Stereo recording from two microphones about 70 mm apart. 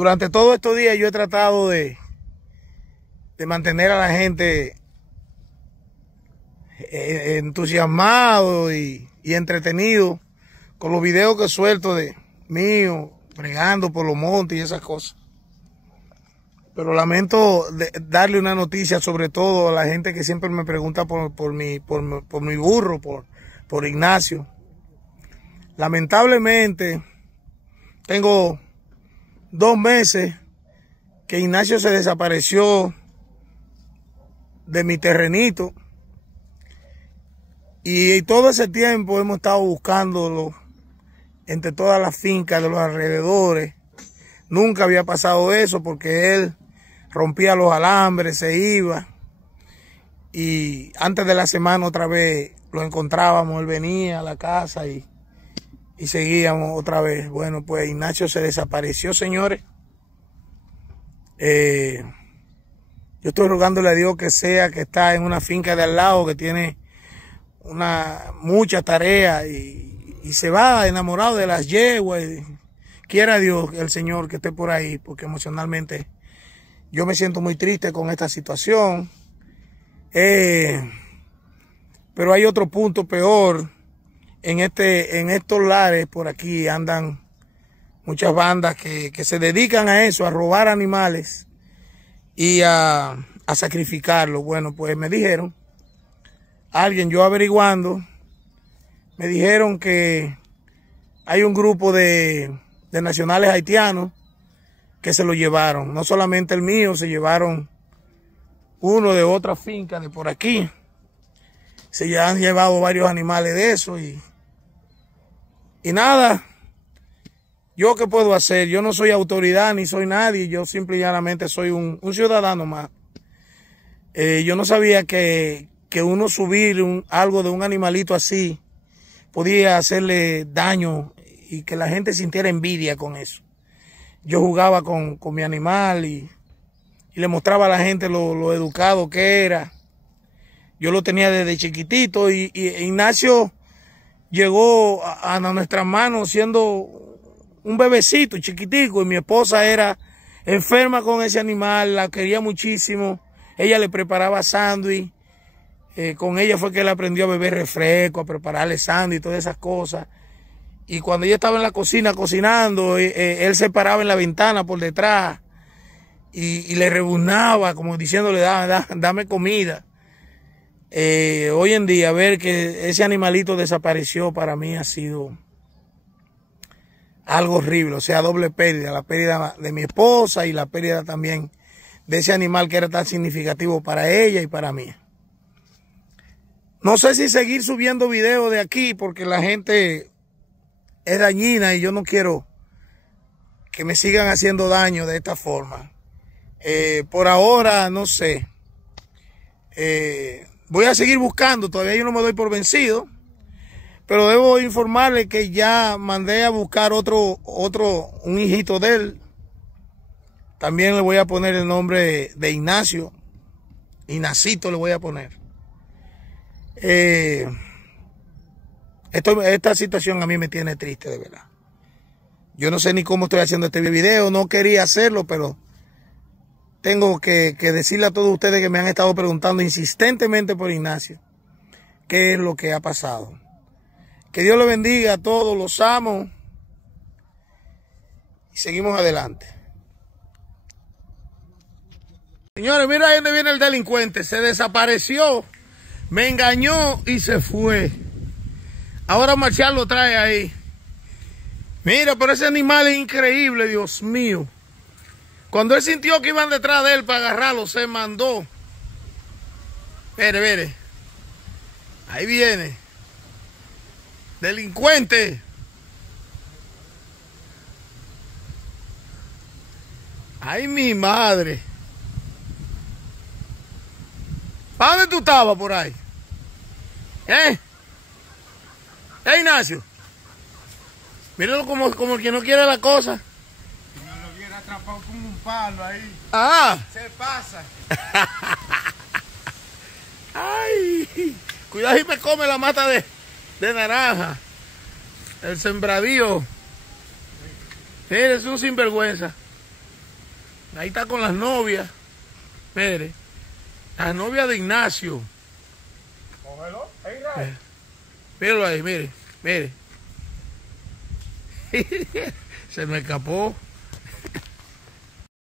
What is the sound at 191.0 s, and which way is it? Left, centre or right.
A man's voice, right.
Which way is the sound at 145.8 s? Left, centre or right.
Centre.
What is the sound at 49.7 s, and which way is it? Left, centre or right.
Crow, centre.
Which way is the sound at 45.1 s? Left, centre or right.
Right.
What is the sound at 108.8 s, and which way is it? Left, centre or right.
Speech, right.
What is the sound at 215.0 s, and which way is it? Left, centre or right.
Speech, centre.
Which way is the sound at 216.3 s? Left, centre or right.
Right.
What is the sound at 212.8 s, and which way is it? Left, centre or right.
A man's voice, right.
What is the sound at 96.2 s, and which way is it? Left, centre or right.
A man's voice, right.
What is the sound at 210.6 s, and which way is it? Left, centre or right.
A man's voice, right.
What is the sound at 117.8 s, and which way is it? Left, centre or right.
Speech, centre.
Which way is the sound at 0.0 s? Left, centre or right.
Centre.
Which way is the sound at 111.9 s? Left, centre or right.
Right.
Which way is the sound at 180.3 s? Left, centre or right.
Right.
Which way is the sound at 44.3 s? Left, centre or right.
Right.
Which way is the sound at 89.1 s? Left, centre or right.
Centre.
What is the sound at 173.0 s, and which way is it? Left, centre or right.
A man's voice, right.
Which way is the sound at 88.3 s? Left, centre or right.
Centre.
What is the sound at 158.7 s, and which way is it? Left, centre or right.
A man's voice, right.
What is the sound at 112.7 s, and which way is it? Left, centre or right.
A man's voice, right.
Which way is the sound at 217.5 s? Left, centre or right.
Right.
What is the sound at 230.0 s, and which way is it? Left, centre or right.
A man's voice, right.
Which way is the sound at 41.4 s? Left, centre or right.
Right.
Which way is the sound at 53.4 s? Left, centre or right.
Right.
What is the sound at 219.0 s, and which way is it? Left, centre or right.
A man's voice, right.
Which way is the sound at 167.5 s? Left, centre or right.
Centre.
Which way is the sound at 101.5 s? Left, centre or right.
Right.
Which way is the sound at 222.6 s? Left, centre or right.
Right.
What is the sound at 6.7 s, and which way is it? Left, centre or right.
Speech, right.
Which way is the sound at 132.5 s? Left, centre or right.
Right.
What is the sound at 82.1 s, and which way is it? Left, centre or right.
Speech, right.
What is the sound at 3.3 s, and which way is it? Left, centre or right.
A man's voice, right.